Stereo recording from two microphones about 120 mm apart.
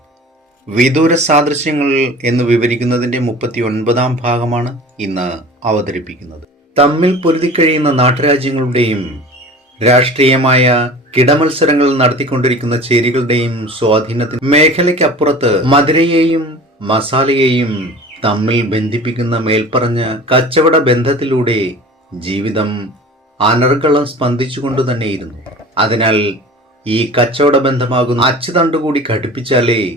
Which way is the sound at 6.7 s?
55° right (ahead or behind).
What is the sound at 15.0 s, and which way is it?
Speech, 55° right (ahead or behind).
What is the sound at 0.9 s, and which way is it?
Speech, 70° right (ahead or behind).